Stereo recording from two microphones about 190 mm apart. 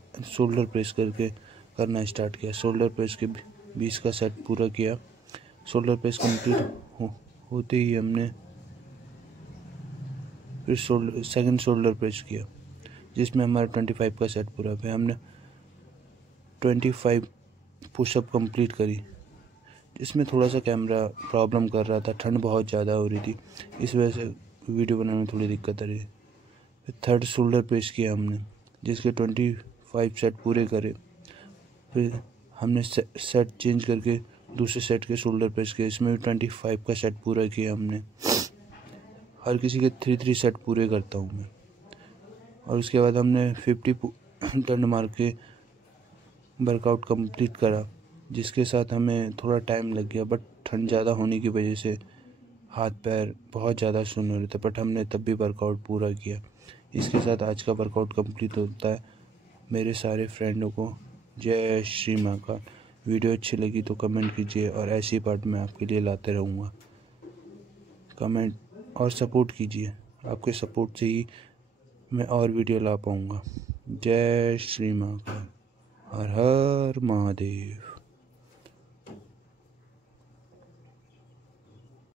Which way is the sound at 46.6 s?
30° right (ahead or behind).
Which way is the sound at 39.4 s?
30° right (ahead or behind).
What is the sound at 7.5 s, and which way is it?
Speech, 30° right (ahead or behind).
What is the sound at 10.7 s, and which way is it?
Speech, 30° right (ahead or behind).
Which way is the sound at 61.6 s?
30° right (ahead or behind).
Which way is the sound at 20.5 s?
30° right (ahead or behind).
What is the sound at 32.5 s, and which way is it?
Speech, 30° right (ahead or behind).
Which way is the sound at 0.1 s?
30° right (ahead or behind).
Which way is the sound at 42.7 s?
30° right (ahead or behind).